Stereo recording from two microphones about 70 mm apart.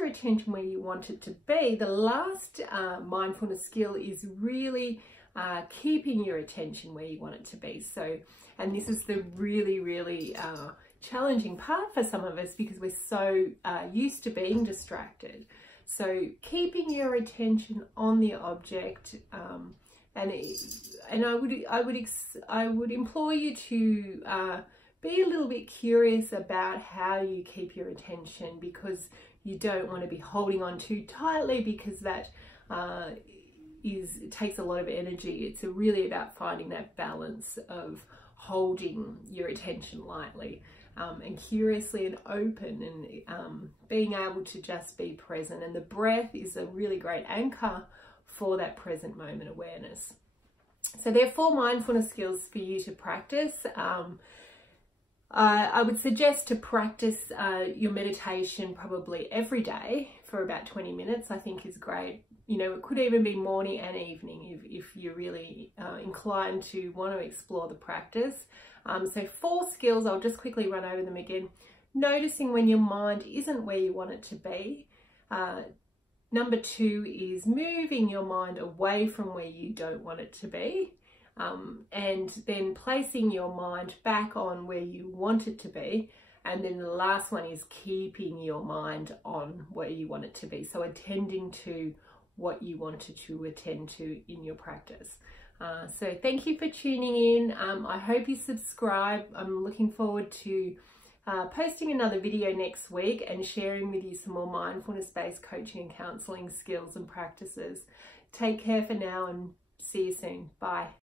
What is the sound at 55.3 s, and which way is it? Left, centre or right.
A woman's voice, left.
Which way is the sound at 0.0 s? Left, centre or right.
Left.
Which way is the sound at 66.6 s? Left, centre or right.
Left.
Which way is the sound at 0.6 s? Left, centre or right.
Left.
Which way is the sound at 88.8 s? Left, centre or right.
Left.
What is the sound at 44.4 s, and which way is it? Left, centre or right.
A woman's voice, left.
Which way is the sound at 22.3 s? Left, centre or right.
Left.